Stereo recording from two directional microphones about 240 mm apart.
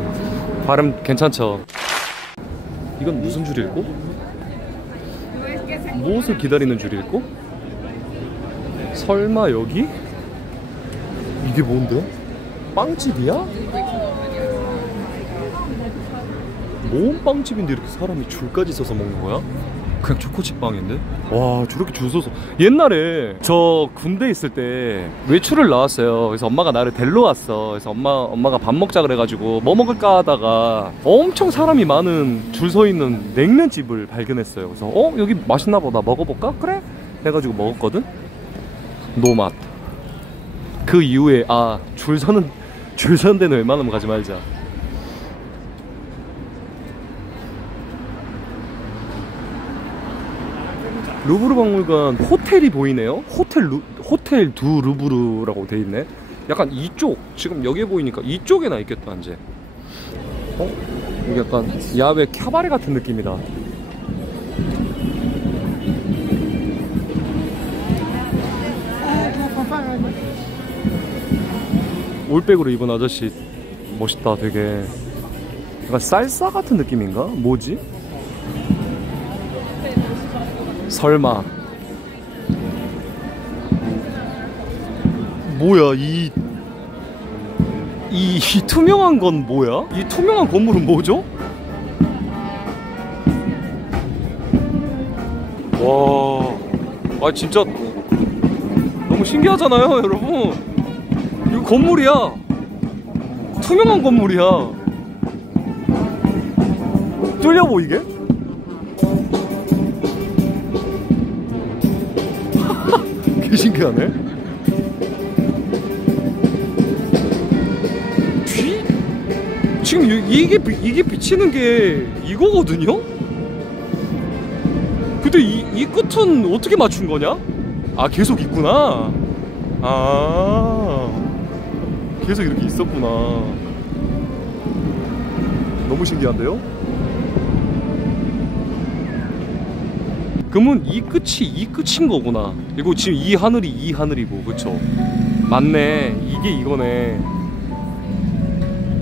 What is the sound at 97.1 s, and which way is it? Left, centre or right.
Speech, centre.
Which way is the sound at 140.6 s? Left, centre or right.
Centre.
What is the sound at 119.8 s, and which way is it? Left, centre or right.
Speech, centre.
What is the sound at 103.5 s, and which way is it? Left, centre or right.
Speech, centre.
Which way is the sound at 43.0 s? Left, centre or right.
Centre.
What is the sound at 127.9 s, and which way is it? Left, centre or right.
Speech, centre.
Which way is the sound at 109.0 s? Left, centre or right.
Left.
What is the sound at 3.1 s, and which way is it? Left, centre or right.
Speech, centre.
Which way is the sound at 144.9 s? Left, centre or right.
Right.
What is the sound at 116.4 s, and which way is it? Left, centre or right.
Music, left.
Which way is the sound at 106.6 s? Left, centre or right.
Centre.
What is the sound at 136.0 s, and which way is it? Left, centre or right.
Speech, centre.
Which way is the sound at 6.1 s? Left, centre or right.
Centre.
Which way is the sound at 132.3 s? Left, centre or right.
Centre.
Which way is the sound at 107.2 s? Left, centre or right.
Centre.